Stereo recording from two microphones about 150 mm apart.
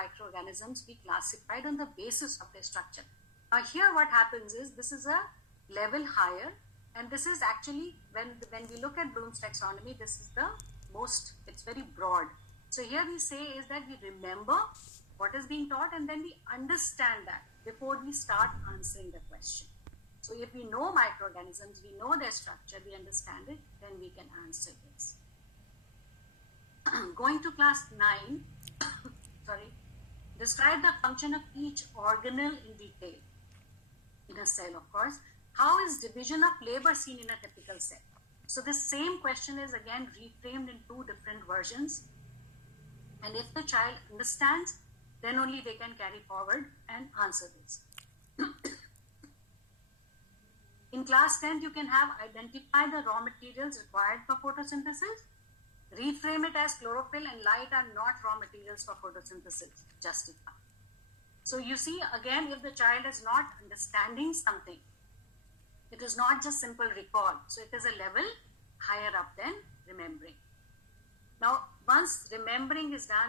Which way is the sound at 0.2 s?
30° left (ahead or behind).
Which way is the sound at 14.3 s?
30° left (ahead or behind).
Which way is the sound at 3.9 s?
40° left (ahead or behind).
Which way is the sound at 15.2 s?
40° left (ahead or behind).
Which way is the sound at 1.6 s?
35° left (ahead or behind).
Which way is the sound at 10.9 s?
25° left (ahead or behind).